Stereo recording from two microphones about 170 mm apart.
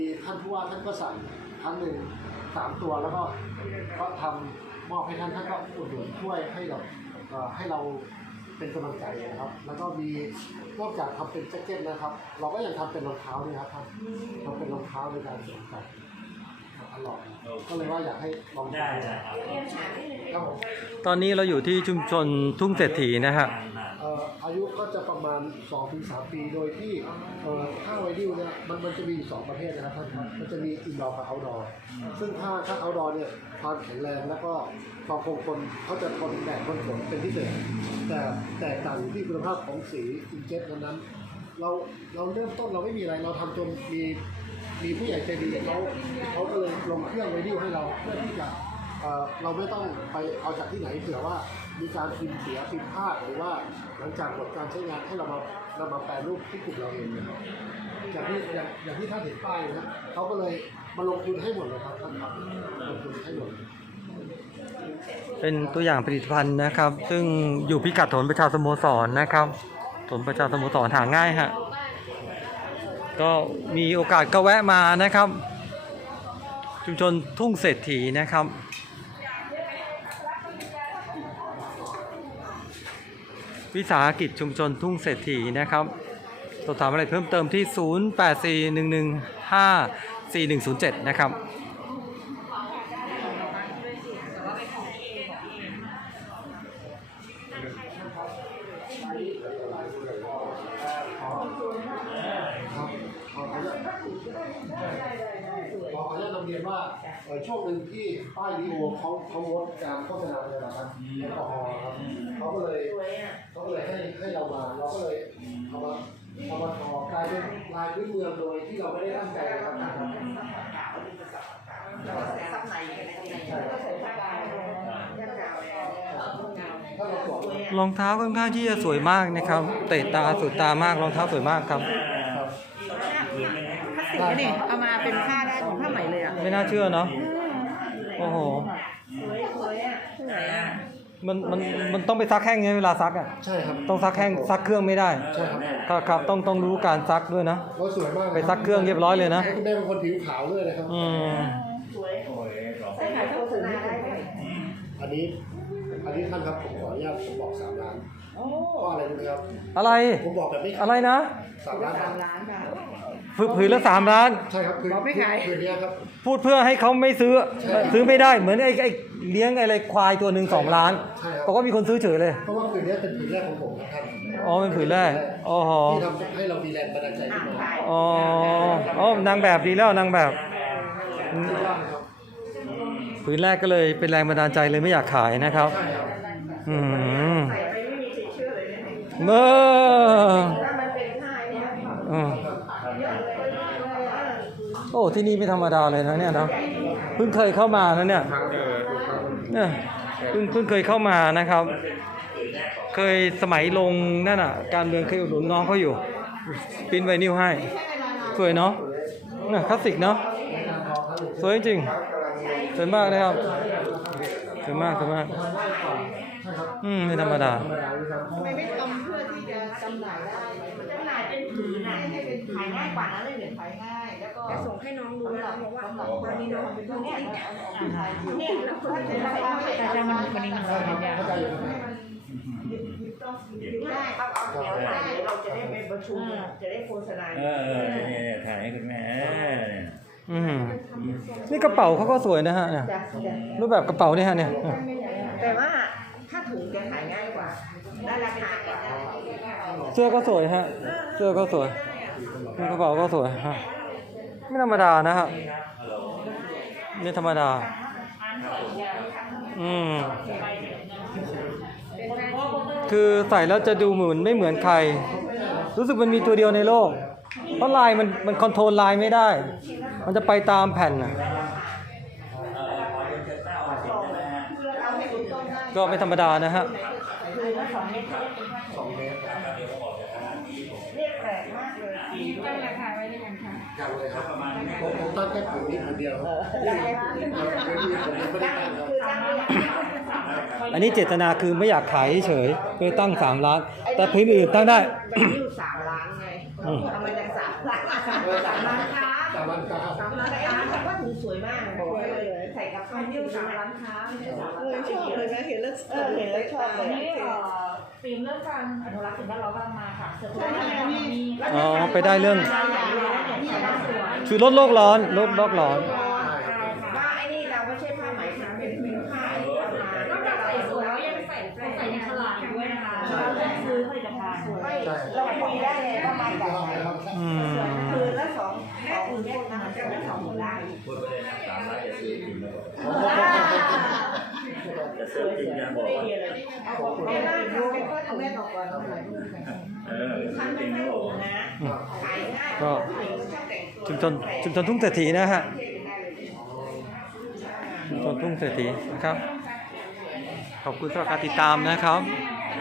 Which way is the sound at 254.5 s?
10° right (ahead or behind).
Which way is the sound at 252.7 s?
30° right (ahead or behind).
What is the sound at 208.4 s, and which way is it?
A man's voice, 5° right (ahead or behind).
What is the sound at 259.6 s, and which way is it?
Speech, centre (ahead or behind).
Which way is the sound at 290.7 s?
20° right (ahead or behind).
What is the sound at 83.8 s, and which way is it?
Speech, centre (ahead or behind).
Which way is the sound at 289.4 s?
25° right (ahead or behind).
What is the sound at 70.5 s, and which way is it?
A man's voice, 5° left (ahead or behind).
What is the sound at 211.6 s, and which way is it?
A man's voice, 10° right (ahead or behind).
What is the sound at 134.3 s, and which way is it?
A woman's voice, 55° right (ahead or behind).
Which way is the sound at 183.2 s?
30° right (ahead or behind).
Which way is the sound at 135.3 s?
50° right (ahead or behind).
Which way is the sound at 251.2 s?
35° right (ahead or behind).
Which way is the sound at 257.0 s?
Centre (ahead or behind).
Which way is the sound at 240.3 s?
5° right (ahead or behind).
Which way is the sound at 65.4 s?
5° left (ahead or behind).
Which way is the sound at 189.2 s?
25° right (ahead or behind).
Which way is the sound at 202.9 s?
Centre (ahead or behind).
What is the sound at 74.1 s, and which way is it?
Speech, 5° left (ahead or behind).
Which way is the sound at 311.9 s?
25° right (ahead or behind).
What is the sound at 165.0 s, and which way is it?
Speech, 70° right (ahead or behind).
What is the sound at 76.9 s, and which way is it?
A man's voice, 5° left (ahead or behind).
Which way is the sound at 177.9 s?
10° right (ahead or behind).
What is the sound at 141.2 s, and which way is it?
A man's voice, 5° right (ahead or behind).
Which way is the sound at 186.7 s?
20° right (ahead or behind).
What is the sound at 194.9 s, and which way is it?
A man's voice, 20° right (ahead or behind).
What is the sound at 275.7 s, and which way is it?
Speech, centre (ahead or behind).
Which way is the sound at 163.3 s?
10° right (ahead or behind).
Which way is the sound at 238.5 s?
80° right.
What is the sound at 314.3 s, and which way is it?
A man's voice, 25° right (ahead or behind).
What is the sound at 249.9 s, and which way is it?
A man's voice, 45° right (ahead or behind).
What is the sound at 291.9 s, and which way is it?
Speech, 45° right (ahead or behind).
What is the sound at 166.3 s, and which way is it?
Speech, 10° right (ahead or behind).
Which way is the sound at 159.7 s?
10° right (ahead or behind).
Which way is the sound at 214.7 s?
10° right (ahead or behind).